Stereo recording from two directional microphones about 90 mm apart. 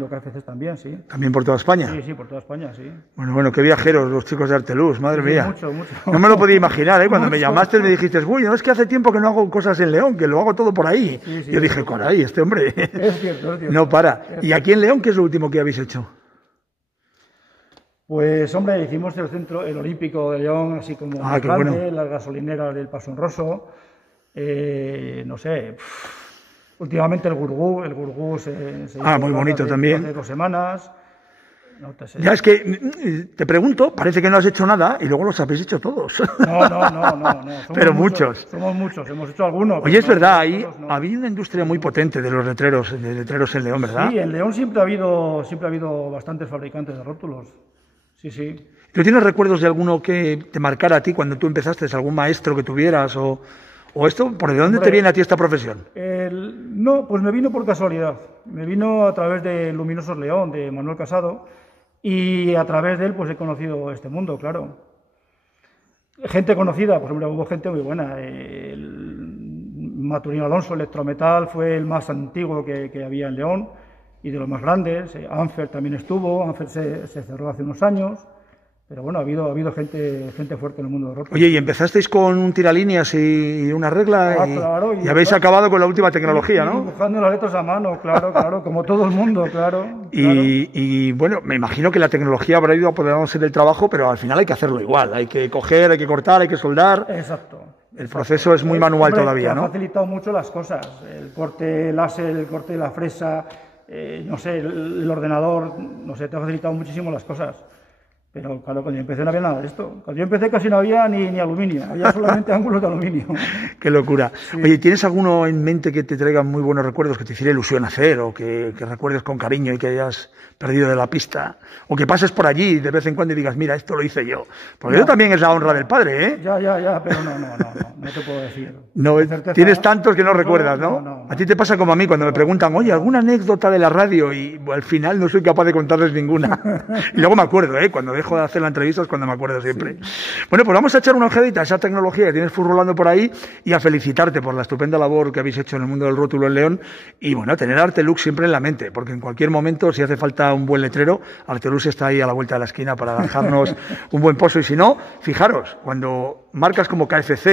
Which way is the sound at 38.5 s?
5° right (ahead or behind).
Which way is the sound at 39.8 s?
25° right (ahead or behind).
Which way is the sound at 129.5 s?
30° right (ahead or behind).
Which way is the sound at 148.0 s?
30° right (ahead or behind).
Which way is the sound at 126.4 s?
35° left (ahead or behind).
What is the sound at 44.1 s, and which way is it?
Speech, 5° left (ahead or behind).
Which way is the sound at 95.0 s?
50° right (ahead or behind).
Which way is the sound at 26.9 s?
10° right (ahead or behind).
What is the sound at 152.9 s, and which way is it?
A man's voice, 20° right (ahead or behind).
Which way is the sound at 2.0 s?
15° right (ahead or behind).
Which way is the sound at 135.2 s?
30° right (ahead or behind).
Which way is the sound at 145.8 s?
15° right (ahead or behind).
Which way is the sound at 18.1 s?
35° left (ahead or behind).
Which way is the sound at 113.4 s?
30° right (ahead or behind).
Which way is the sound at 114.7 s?
40° right (ahead or behind).